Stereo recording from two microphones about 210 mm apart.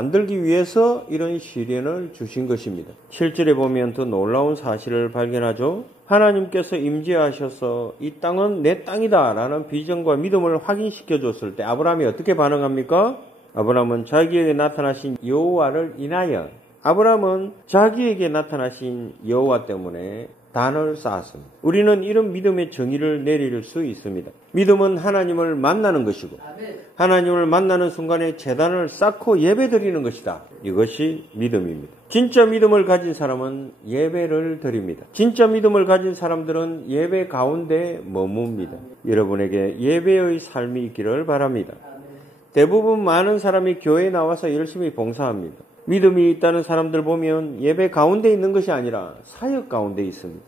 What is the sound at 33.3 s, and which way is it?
A man's voice, 25° left (ahead or behind).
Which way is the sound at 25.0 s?
30° left (ahead or behind).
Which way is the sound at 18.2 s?
10° left (ahead or behind).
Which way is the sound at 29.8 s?
25° left (ahead or behind).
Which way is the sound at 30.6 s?
5° right (ahead or behind).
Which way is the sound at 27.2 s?
30° left (ahead or behind).